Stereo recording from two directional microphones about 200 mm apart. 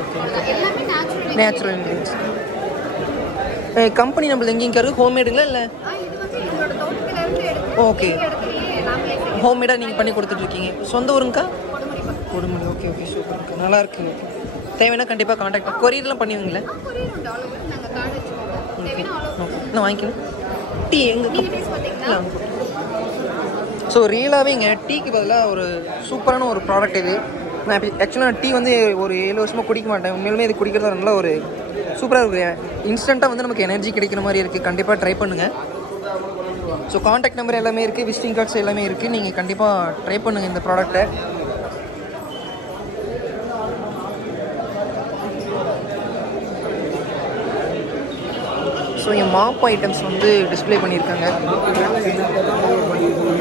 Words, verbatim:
Natural ingredients. Company நம்மளது எங்கே இங்கே இருக்குது? ஹோம்மேடுங்களா இல்லை? ஓகே, ஹோம்மேடாக நீங்கள் பண்ணி கொடுத்துட்ருக்கீங்க. சொந்த ஊருங்கக்கா? கொடுமுடி. ஓகே ஓகே, சூப்பர்க்கா, நல்லா இருக்குங்க. தேவைன்னா கண்டிப்பாக காண்டாக்ட் பண்ணி கொரியர்லாம் பண்ணுவீங்களா? ஓகே, நான் வாங்கிக்கணும். டீ எங்கே? ஸோ ரியலாகவே இங்கே டீக்கு பதிலாக ஒரு சூப்பரான ஒரு ப்ராடக்ட் இது. நான் ஆக்சுவலாக டீ வந்து ஒரு ஏழு வருஷமாக குடிக்க மாட்டேன். உண்மையிலுமே இது குடிக்கிறது நல்லா ஒரு சூப்பராக இருக்குது. இன்ஸ்டண்ட்டாக வந்து நமக்கு எனர்ஜி கிடைக்கிற மாதிரி இருக்குது. கண்டிப்பாக ட்ரை பண்ணுங்கள். ஸோ காண்டாக்ட் நம்பர் எல்லாமே இருக்குது, விசிட்டிங் கார்ட்ஸ் எல்லாமே இருக்குது. நீங்கள் கண்டிப்பாக ட்ரை பண்ணுங்கள் இந்த ப்ராடக்ட்டை. ஸோ இங்கே மாப் ஐட்டம்ஸ் வந்து டிஸ்பிளே பண்ணியிருக்காங்க.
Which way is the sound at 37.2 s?
20° left (ahead or behind).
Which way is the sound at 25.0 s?
45° left (ahead or behind).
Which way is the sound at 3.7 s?
15° left (ahead or behind).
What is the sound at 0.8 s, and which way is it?
Chatter, 20° left (ahead or behind).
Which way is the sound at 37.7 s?
50° left (ahead or behind).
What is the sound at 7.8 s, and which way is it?
A woman's voice, 30° left (ahead or behind).